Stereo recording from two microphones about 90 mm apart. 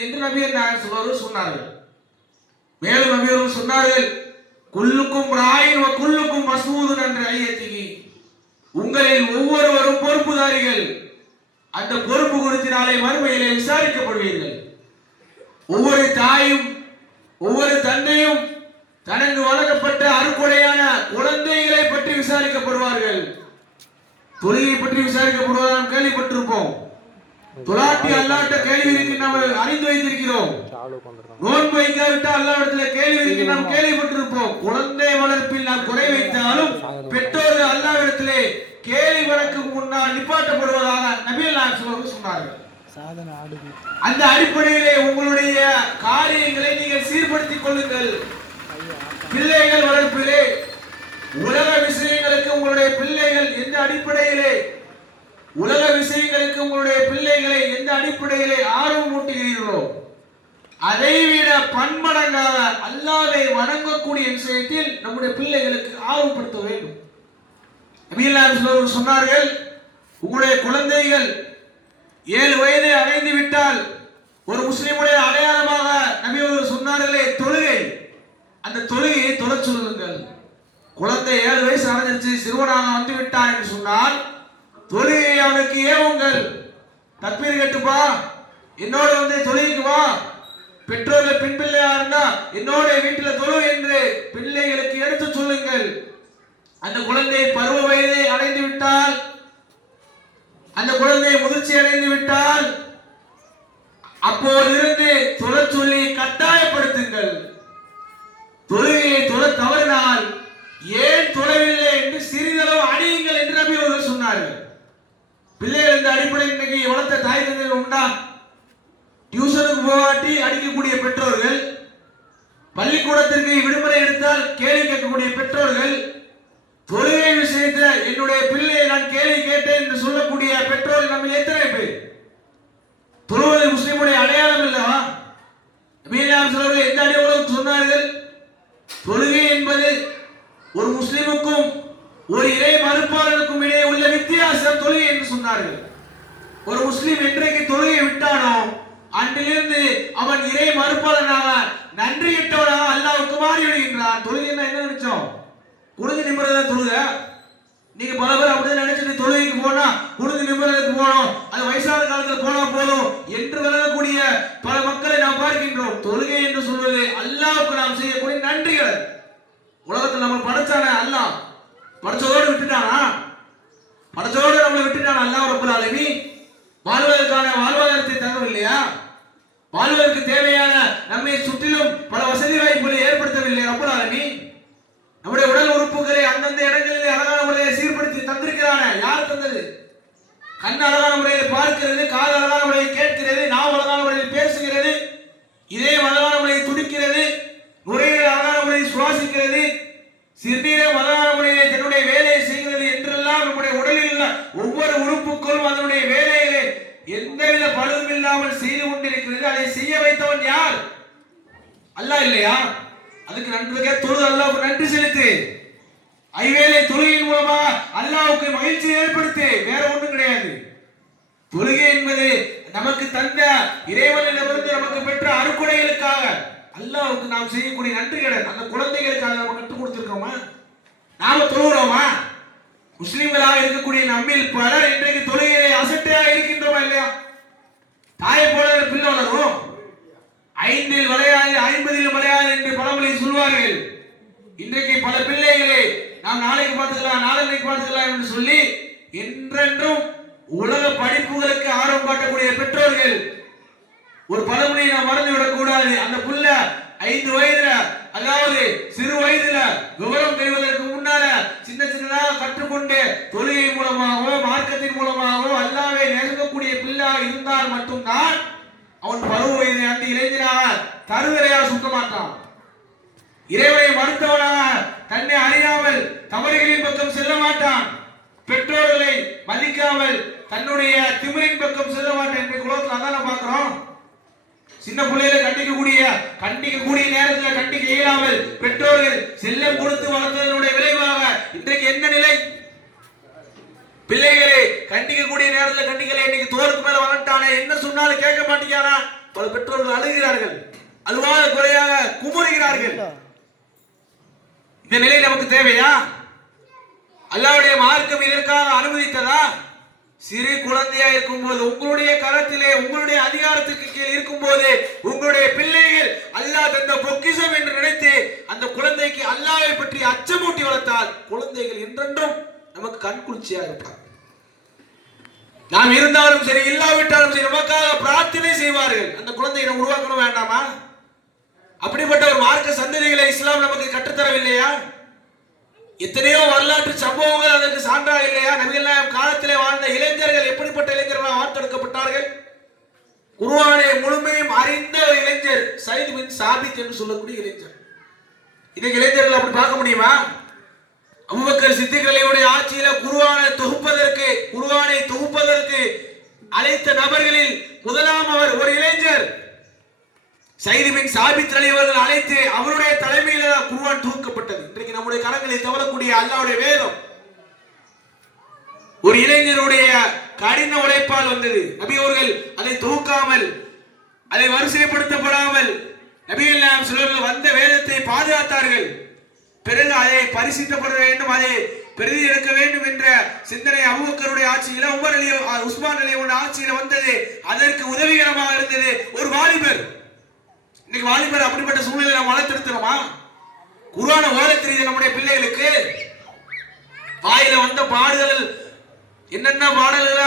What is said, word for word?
என்று நபிகள் நாயகம் ஸல்லல்லாஹு சொன்னார்கள். மேலும் நபிகள் சொன்னார்கள், குல்லுக்கும் ராயின் வ குல்லுக்கும் மஸ்ஊதுன் அன் ரஅய்யத்திஹி, உங்களில் ஒவ்வொருவரும் பொறுப்புதாரிகள், அந்த பொறுப்பு குறித்து நாளை மறுமையிலே விசாரிக்கப்படுவீர்கள். ஒவ்வொரு தாயும் ஒவ்வொரு தந்தையும் தனக்கு வழங்கப்பட்ட அருக்குடையான குழந்தைகளை பற்றி விசாரிக்கப்படுவார்கள். தொழுகை பற்றி விசாரிக்கப்படுவதாக நாம் கேள்விப்பட்டிருப்போம். தொலாட்டி அல்லாஹ்ட்ட கேள்வி இருக்கு நாம் அறிந்து வைத்திருக்கிறோம். நோன்பு வைக்காவிட்டால் அல்லாஹ்விடத்தில் கேள்வி இருக்கு நாம் கேள்விப்பட்டிருப்போம். குழந்தை வளர்ப்பில் நாம் குறை வைத்தாலும் பெற்றோர்கள் அல்லாஹ்விடத்திலே கேள்வி வழக்கு முன்னால் நிப்பாட்டப்படுவதாக நபிகள் நாயகம் சொன்னார்கள். அந்த அடிப்படையிலே உங்களுடைய காரியங்களை நீங்கள் சீர்படுத்திக் கொள்ளுங்கள். பிள்ளைகள் வளர்ப்பிலே உலக விஷயங்களுக்கு உங்களுடைய பிள்ளைகள் எந்த அடிப்படையிலே உலக விஷயங்களுக்கு உங்களுடைய பிள்ளைகளை எந்த அடிப்படையிலே ஆர்வம் ஊட்டுகிறீர்களோ அதைவிட பன்மடங்காக அல்லாஹ்வை வணங்கக்கூடிய விஷயத்தில் நம்முடைய பிள்ளைகளுக்கு ஆர்வப்படுத்த வேண்டும். நபிகள் நாயகம் சொன்னார்கள், உங்களுடைய குழந்தைகள் ஏழு வயதை அடைந்து விட்டால் ஒரு முஸ்லிமுடைய அடையாளமாக நபி அவர்கள் சொன்னார்களே தொழுகை, அந்த தொழுகையை தொழச் சொல்லுங்கள். குழந்தை ஏழு வயசு அடைஞ்சிருச்சு, சிறுவனாக வந்து விட்டான் என்று சொன்னால் தொழுகையை அவனுக்கு ஏவுங்கள். தக்பீர் கட்டுப்பா, என்னோட வந்து தொழுகைக்கு வா. பெற்றோர்கள் பெண் பிள்ளையா இருந்தா என்னோட வீட்டில் தொழு என்று பிள்ளைகளுக்கு எடுத்து சொல்லுங்கள். அந்த குழந்தை பருவ வயதை அடைந்து விட்டால், அந்த குழந்தை முதிர்ச்சி அடைந்து விட்டால் அப்போதிருந்து தொழச் சொல்லி கட்டாயப்படுத்துங்கள். தொழுகையை தொழ தவறினால் ஏன் தொழவில்லை என்று சிறிதளவு அடியுங்கள் என்று நபி அவர்கள் சொன்னார்கள். பிள்ளைகள் இந்த அடிப்படையில் இன்னைக்கு வளர்த்த தாய் தந்தைகள் உண்டா? டியூஷனுக்கு போகாட்டி அடிக்கக்கூடிய பெற்றோர்கள், பள்ளிக்கூடத்திற்கு விடுமுறை எடுத்தால் கேள்வி கேட்கக்கூடிய பெற்றோர்கள், தொழுகை விஷயத்தில் என்னுடைய பிள்ளையை நான் கேள்வி கேட்டேன் என்று சொல்லக்கூடிய பெற்றோர்கள் நம்ம எத்தனை பேர்? தொழுவது முஸ்லிமுடைய அடையாளம் இல்லவா? நபிகள் எந்த அடையாளம் சொன்னார்கள்? தொழுகை என்பது ஒரு முஸ்லிமுக்கும் ஒரு இறை மறுப்பாளருக்கும் இடையே உள்ள வித்தியாசம் தொழுகை என்று சொன்னார்கள். ஒரு முஸ்லிம் என்றைக்கு தொழுகை விட்டானோ அன்றிலிருந்து அவன் இறை மறுப்பாளனாக நன்றியிட்டவனாக அல்லாஹ்வுக்கு மாறிவிடுகின்றான். தொழுகைன்னா என்ன நினைச்சோம்? குனிஞ்சு நிமிர்றத தொழுக. நீங்க பல பேர் அப்படிதான் நினைச்சிட்டு தொழுகைக்கு போனா குனிஞ்சு நிமிர்றதுக்கு போனோம், அது வயசான காலத்தில் போனா போதும் என்று விளங்கக்கூடிய பல மக்களை நாம் பார்க்கின்றோம். தொழுகை என்று சொல்வது அல்லாஹ்வுக்கு நாம் செய்யக்கூடிய நன்றிகள். உலகத்தில் நம்ம படைச்சான அல்லாஹ் படைச்சதோடு விட்டுட்டானா? படைச்சதோடு நம்மளை விட்டுட்டான் அல்லாஹ் ரப்பல் ஆலமீன். வாழ்வதற்கான வாழ்வாதாரத்தை தரவில்லையா? வாழ்வதற்கு தேவையான நம்மை சுற்றிலும் பல வசதி வாய்ப்புகளை ஏற்படுத்தவில்லை ரப்பல் ஆலமீன். நம்முடைய உடல் உறுப்புகளை அந்தந்த இடங்களிலே அழகான முறையை சீர்படுத்தி தந்திருக்கிறான. யார் தந்தது? கண் அழகான முறையில் பார்க்கிறது, காது அழகான முறையில் கேட்கிறது, நாவு அழகான முறையில் பேசுகிறது, இதயம் அழகான முறையில் துடிக்கிறது, நுரையீரல் அழகான முறையில் சுவாசிக்கிறது, சிறுநீரகம் அழகான முறையை தன்னுடைய வேலையை செய்கிறது என்றெல்லாம் நம்முடைய உடலில் உள்ள ஒவ்வொரு உறுப்புகளும் அதனுடைய வேலைகளை எந்தவித பழுதும் இல்லாமல் செய்து கொண்டிருக்கிறது. அதை செய்ய வைத்தவன் யார்? அல்லாஹ் இல்லையா? அதுக்கு நன்றி தொழுது அல்லாஹ்வுக்கு நன்றி செலுத்து. ஐவேளை தொழுகையின் மூலமா அல்லாஹ்வுக்கு மகிழ்ச்சி ஏற்படுத்து. வேற ஒன்றும் கிடையாது. தொழுகை என்பது நமக்கு தந்த இறைவனிடமிருந்து நமக்கு பெற்ற அருக்குடைகளுக்காக அல்லாஹ்வுக்கு நாம் செய்யக்கூடிய நன்றிகளை அந்த குழந்தைகளுக்காக நம்ம கற்றுக் கொடுத்திருக்கோமா? நாம தொழுகிறோமா? முஸ்லிம்களாக இருக்கக்கூடிய நம்மில் பலர் இன்றைக்கு தொழுகையை அசட்டையாக இருக்கின்றோமா இல்லையா? தாயை போல பிள்ளை வளரும். ஐந்தில் வளையாது ஐம்பதில் வளையாது என்று பழமொழி சொல்வார்கள். இன்றைக்கு பல பிள்ளைகளை நாம் நாளைக்கு பார்த்துக்கலாம் நாளைக்கு பார்த்துக்கலாம் என்று சொல்லி என்றென்றும் உலக படிப்புகளுக்கு ஆர்வம் காட்டக்கூடிய பெற்றோர்கள் ஒரு பழமொழியை நாம் மறந்து விடக் கூடாது. அந்த புள்ள ஐந்து வயதுல அதாவது சிறு வயதுல விவரம் தெரிவதற்கு முன்னால சின்ன சின்னதாக கற்றுக்கொண்டு தொழுகை மூலமாகவோ மார்க்கத்தின் மூலமாகவோ அல்லாஹ்வை நெருங்கக்கூடிய பிள்ளை இருந்தால் மட்டும்தான் அவன் பருவ வயதை அந்த இளைஞனாக தருதலையாக சுத்த மாட்டான். இறைவனை மறுத்தவனாக தன்னை அறியாமல் தவறுகளின் பக்கம் செல்ல மாட்டான். பெற்றோர்களை மதிக்காமல் தன்னுடைய திமிரின் பக்கம் செல்ல மாட்டான். இந்த குலத்தில் அதான் பார்க்கிறோம். சின்ன பிள்ளைகளை கண்டிக்கக்கூடிய கண்டிக்கக்கூடிய நேரத்தில் கண்டிக்க இயலாமல் பெற்றோர்கள் செல்லம் கொடுத்து வளர்த்ததனுடைய விளைவாக இன்றைக்கு என்ன நிலை? பிள்ளைகளை கண்டிக்கக்கூடிய நேரத்தில் கண்டிக்கலை. இன்னைக்கு தோருக்கு மேல வளர்ட்டானே, என்ன சொன்னாலும் கேட்க மாட்டேங்கிறானா? பல பெற்றோர்கள் அழுகிறார்கள், அழுவாத குறையாக குமுறுகிறார்கள். இந்த நிலை நமக்கு தேவையா? அல்லாஹ்வுடைய மார்க்கம் இதற்காக அனுமதித்ததா? சிறு குழந்தையா இருக்கும் போது உங்களுடைய கரத்திலே உங்களுடைய அதிகாரத்துக்கு கீழ் இருக்கும் போது உங்களுடைய பிள்ளைகள் அல்லாஹ் தந்த பொக்கிஷம் என்று நினைத்து அந்த குழந்தைக்கு அல்லாஹ்வை பற்றி அச்சமூட்டி வளர்த்தால் குழந்தைகள் என்றென்றும் நமக்கு கண் குளிர்ச்சியாக இருப்பார். நாம் இருந்தாலும் சரி இல்லாவிட்டாலும் சரி நமக்காக பிரார்த்தனை செய்வார்கள். அந்த குழந்தையை நாம் உருவாக்கணும் வேண்டாமா? அப்படிப்பட்ட ஒரு மார்க்க சந்ததிகளை இஸ்லாம் நமக்கு கற்றுத்தரவில்லையா? எத்தனையோ வரலாற்று சம்பவங்கள் அதற்கு சான்றாக இல்லையா? நபிகள் நாயகம் காலத்திலே வாழ்ந்த இளைஞர்கள் எப்படிப்பட்ட இளைஞர்களாக வார்த்தெடுக்கப்பட்டார்கள்? குர்ஆனை முழுமையும் அறிந்த ஒரு இளைஞர் சைத் பின் சாபித் என்று சொல்லக்கூடிய இளைஞர். இன்னைக்கு இளைஞர்கள் அப்படி பார்க்க முடியுமா? அபூபக்கர் சித்திக் ரலியல்லாஹு ஆட்சியில குர்ஆனை தொகுப்பதற்கு குர்ஆனை தொகுப்பதற்கு அழைத்த நபர்களில் முதலாம் அவர் ஒரு இளைஞர் சைத் பின் சாபித் ரலியல்லாஹு அழைத்து அவருடைய தலைமையில குர்ஆன் தொகுக்கப்பட்டது. இன்றைக்கு நம்முடைய கரங்களில் தவழக்கூடிய அல்லாஹ்வுடைய வேதம் ஒரு இளைஞருடைய கடின உழைப்பால் வந்தது. நபி அவர்கள் அதை தொகுக்காமல் அதை வரிசைப்படுத்தப்படாமல் நபிகள் நாயகம் ஸல்லல்லாஹு வந்த வேதத்தை பாதுகாத்தார்கள். பிறகு அதை பரிசுத்தப்பட வேண்டும், அதை பிரதி எடுக்க வேண்டும் என்ற சிந்தனை அபூபக்கருடைய ஆட்சியில உமர் அலி உஸ்மான் அலியுடைய ஆட்சியில வந்தது. அதற்கு உதவிகரமாக இருந்தது ஒரு வாலிபர். இன்னைக்கு வாலிபர் அப்படிப்பட்ட சூழ்நிலை நாம் வளர்த்தெடுத்துறோமா? குர்ஆனை ஓத தெரியுது நம்முடைய பிள்ளைகளுக்கு? வாயில வந்த பாடுதல் என்னென்ன பாடல்கள்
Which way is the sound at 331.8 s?
5° left (ahead or behind).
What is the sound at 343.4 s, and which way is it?
A man's voice, 10° left (ahead or behind).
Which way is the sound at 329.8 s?
Centre (ahead or behind).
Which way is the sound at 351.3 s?
20° left (ahead or behind).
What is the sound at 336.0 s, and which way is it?
A man's voice, 5° left (ahead or behind).